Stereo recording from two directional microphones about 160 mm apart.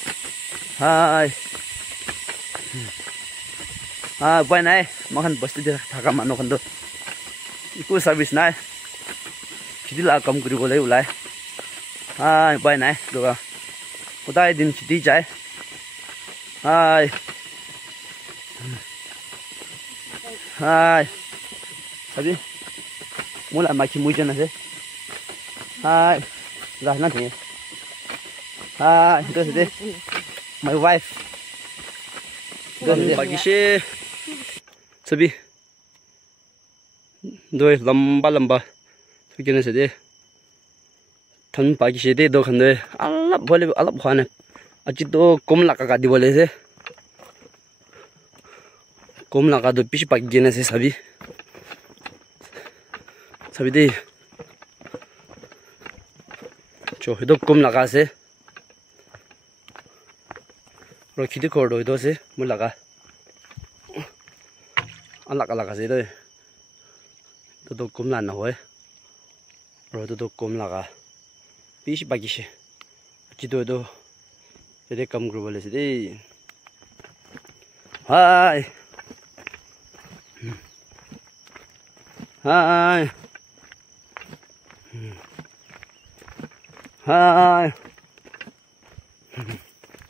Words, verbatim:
Hai. Ah, buat naik, makan pasti dia thakam anu kan tu. Ikut servis naik. Jadi lah kamu kiri boleh ulai. Hai, buat naik, doa. Udah din jadi jai. Hai. Hai. Tadi, mulai macam mujan aja. Hai, dah nanti. Hai, itu saja. My wife. Bagi she. Sabi. Doi lamba lamba. Tu kena saja. Tan bagi she deh do kan doi. Alap boleh alap khuane. Aji do kom laka kadi boleh se. Kom laka do pishi bagi kena se sabi. Sabi deh. Jo itu kom laka se. Rokiti kordo itu se mulaga. Alak alak se itu. Itu tu kom lana hoy. Ro itu tu kom laga. Pishi bagi se. Aji do itu. Jadi kam guru boleh se deh. Hai. Hai. Hai.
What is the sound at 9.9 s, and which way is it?
Speech, centre (ahead or behind).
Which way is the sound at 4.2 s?
Centre (ahead or behind).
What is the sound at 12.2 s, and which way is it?
Speech, 10° left (ahead or behind).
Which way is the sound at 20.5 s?
Centre (ahead or behind).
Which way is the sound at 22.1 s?
30° right (ahead or behind).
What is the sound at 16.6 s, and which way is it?
Speech, 10° left (ahead or behind).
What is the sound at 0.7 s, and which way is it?
Speech, 5° left (ahead or behind).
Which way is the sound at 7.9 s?
15° left (ahead or behind).